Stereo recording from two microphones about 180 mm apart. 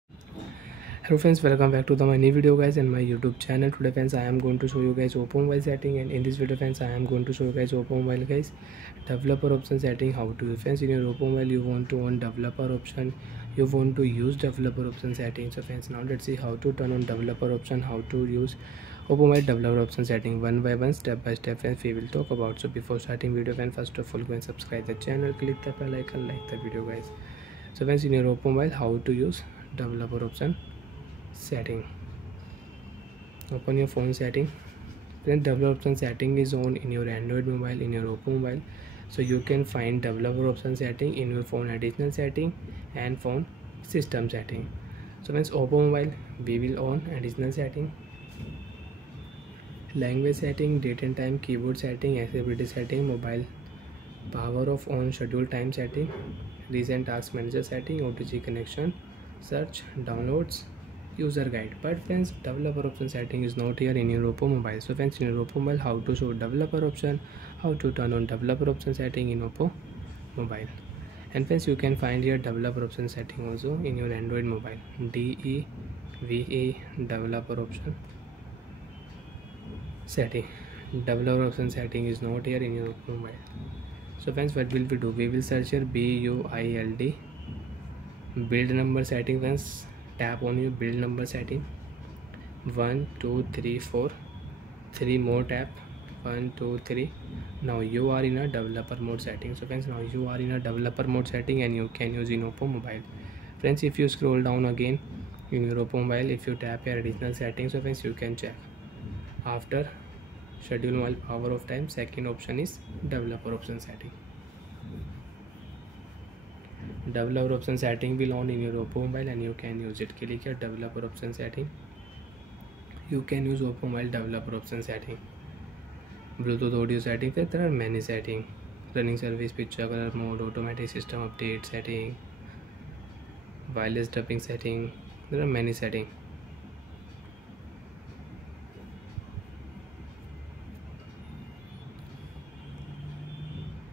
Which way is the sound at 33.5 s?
55° right (ahead or behind).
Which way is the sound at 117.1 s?
45° right (ahead or behind).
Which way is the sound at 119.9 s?
45° right (ahead or behind).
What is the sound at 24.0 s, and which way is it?
Speech, 55° right (ahead or behind).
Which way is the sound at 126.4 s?
55° right (ahead or behind).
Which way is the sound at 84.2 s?
55° right (ahead or behind).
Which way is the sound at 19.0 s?
55° right (ahead or behind).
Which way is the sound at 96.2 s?
55° right (ahead or behind).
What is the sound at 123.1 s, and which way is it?
Speech, 50° right (ahead or behind).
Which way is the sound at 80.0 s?
55° right (ahead or behind).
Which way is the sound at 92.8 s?
55° right (ahead or behind).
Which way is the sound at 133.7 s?
55° right (ahead or behind).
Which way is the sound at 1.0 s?
55° right (ahead or behind).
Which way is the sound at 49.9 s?
55° right (ahead or behind).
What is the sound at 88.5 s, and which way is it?
Speech, 55° right (ahead or behind).